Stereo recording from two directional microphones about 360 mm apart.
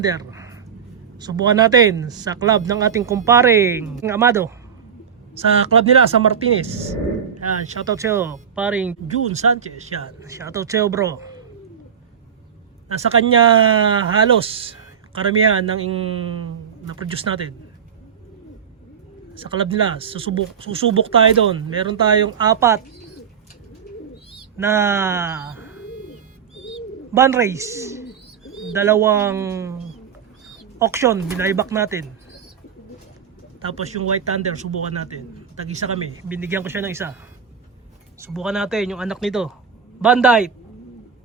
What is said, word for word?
Subukan natin sa club ng ating kumparing Amado, sa club nila sa Martinez. Yan, shoutout sa'yo paring June Sanchez. Yan, shoutout sa'yo bro. Nasa kanya halos karamihan ng na-produce natin sa club nila. Susubok, susubok tayo doon. Meron tayong apat na ban race, dalawang auction binaybak natin, tapos yung White Thunder subukan natin. Tag-isa kami, binigyan ko siya ng isa. Subukan natin yung anak nito, Bandite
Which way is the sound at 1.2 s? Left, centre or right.
Centre.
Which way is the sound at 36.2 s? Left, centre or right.
Centre.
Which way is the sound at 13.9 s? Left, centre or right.
Centre.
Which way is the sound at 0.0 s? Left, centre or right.
Centre.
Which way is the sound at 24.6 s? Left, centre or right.
Centre.